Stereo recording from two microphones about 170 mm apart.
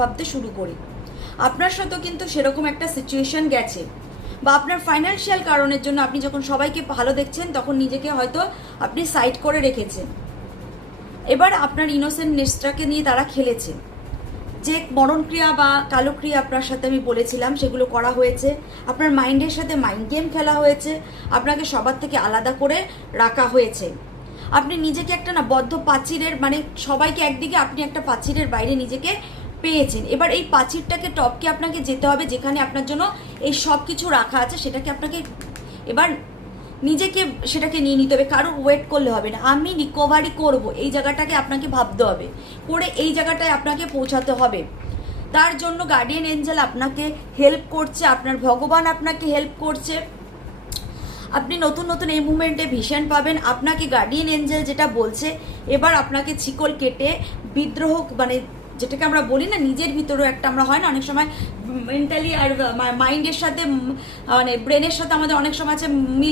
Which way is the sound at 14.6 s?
20° left (ahead or behind).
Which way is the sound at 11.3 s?
25° left (ahead or behind).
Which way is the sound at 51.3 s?
25° left (ahead or behind).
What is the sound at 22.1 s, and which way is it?
A woman's voice, 30° left (ahead or behind).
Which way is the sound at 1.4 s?
20° left (ahead or behind).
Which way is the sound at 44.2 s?
25° left (ahead or behind).